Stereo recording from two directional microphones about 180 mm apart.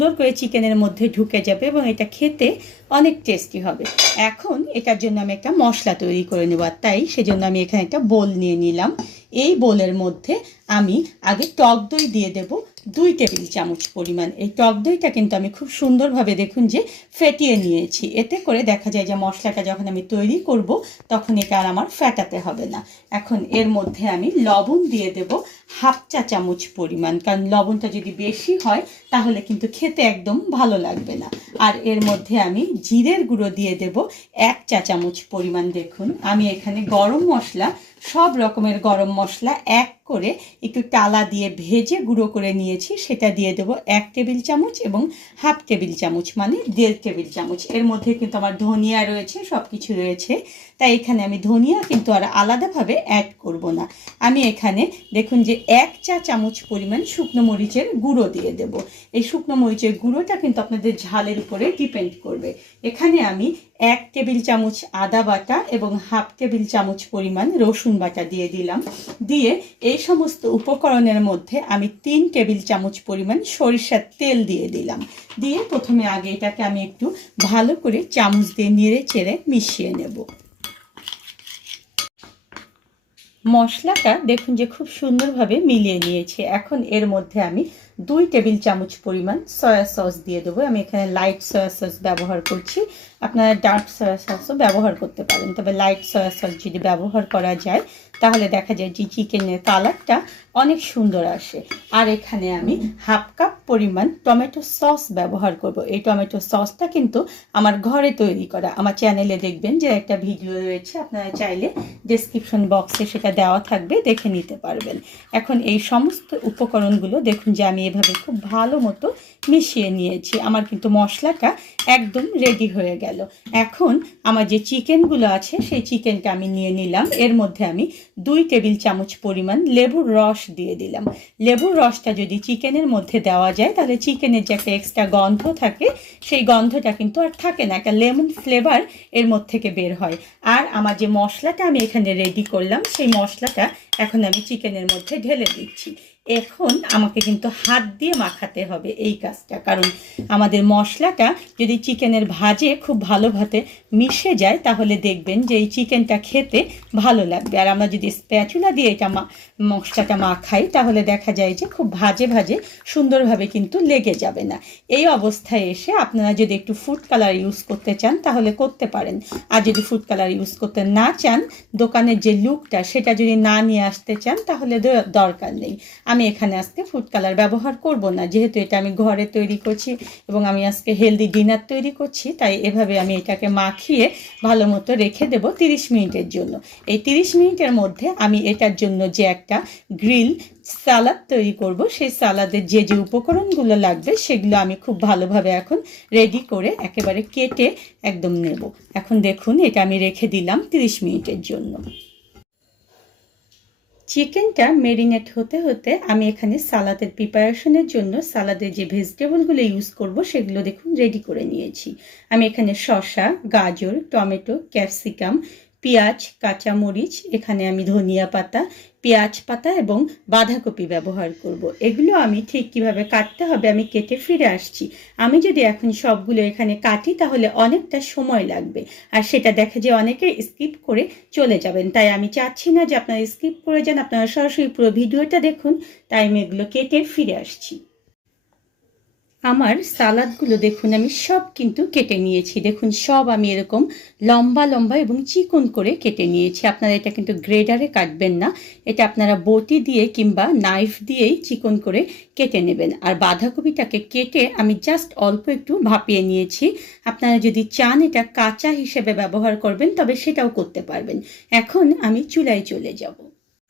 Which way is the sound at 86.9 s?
25° left (ahead or behind).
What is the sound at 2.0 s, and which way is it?
Speech, 40° left (ahead or behind).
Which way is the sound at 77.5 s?
35° left (ahead or behind).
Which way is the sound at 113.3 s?
35° left (ahead or behind).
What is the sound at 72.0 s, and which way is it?
Speech, 35° left (ahead or behind).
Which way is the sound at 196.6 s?
35° left (ahead or behind).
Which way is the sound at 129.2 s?
35° left (ahead or behind).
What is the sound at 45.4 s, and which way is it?
A woman's voice, 35° left (ahead or behind).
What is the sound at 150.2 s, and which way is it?
A woman's voice, 30° left (ahead or behind).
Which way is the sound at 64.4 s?
40° left (ahead or behind).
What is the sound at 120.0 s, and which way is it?
A woman's voice, 30° left (ahead or behind).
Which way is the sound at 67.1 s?
40° left (ahead or behind).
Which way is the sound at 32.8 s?
35° left (ahead or behind).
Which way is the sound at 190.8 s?
30° left (ahead or behind).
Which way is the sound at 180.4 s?
30° left (ahead or behind).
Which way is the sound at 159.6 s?
30° left (ahead or behind).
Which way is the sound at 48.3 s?
35° left (ahead or behind).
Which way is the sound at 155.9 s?
30° left (ahead or behind).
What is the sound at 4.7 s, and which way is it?
Speech, 35° left (ahead or behind).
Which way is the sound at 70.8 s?
40° left (ahead or behind).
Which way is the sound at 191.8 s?
30° left (ahead or behind).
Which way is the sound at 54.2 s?
35° left (ahead or behind).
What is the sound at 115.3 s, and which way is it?
Speech, 30° left (ahead or behind).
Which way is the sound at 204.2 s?
45° left (ahead or behind).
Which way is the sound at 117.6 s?
30° left (ahead or behind).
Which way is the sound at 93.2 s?
30° left (ahead or behind).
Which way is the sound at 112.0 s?
25° left (ahead or behind).